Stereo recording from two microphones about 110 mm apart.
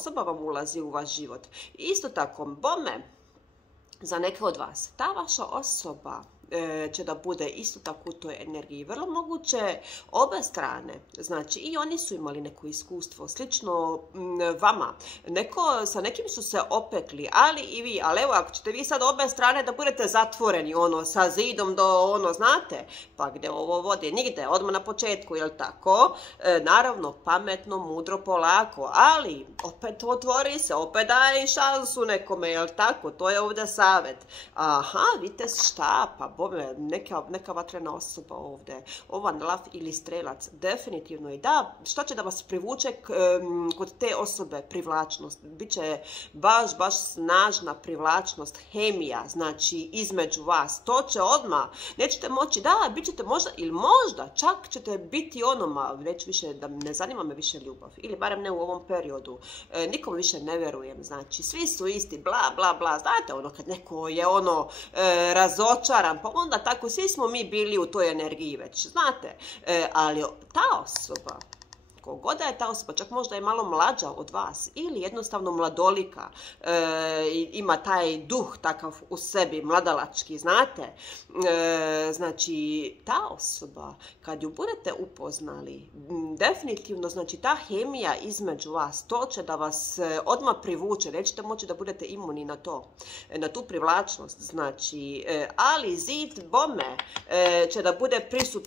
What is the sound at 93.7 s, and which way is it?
A woman's voice, 15° right (ahead or behind).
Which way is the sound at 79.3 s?
15° right (ahead or behind).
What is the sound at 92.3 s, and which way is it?
A woman's voice, 10° right (ahead or behind).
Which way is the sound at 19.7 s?
20° right (ahead or behind).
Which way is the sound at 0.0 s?
15° right (ahead or behind).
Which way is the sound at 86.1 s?
20° right (ahead or behind).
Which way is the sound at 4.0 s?
15° right (ahead or behind).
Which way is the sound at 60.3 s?
15° right (ahead or behind).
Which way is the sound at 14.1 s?
20° right (ahead or behind).